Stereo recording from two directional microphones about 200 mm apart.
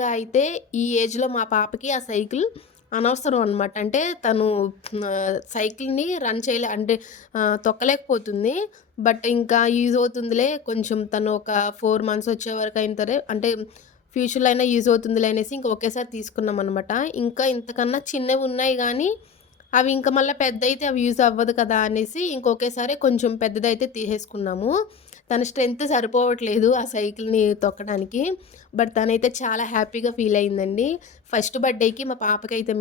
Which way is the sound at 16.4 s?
35° left (ahead or behind).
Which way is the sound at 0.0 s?
35° left (ahead or behind).